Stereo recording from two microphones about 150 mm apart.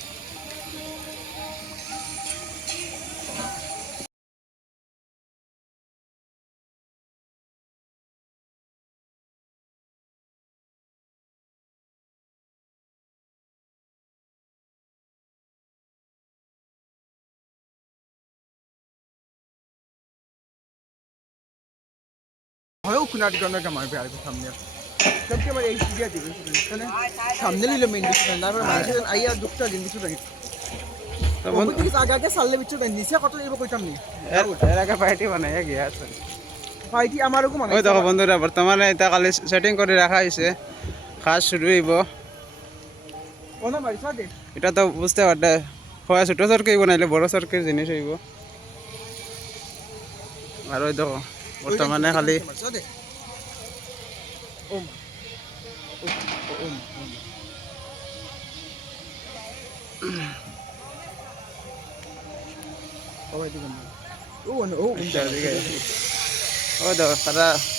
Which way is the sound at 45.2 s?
5° right (ahead or behind).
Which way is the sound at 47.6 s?
25° left (ahead or behind).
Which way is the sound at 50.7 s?
5° left (ahead or behind).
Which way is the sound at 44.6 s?
Centre (ahead or behind).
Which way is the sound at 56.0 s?
60° left (ahead or behind).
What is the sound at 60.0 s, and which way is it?
Speech, 5° left (ahead or behind).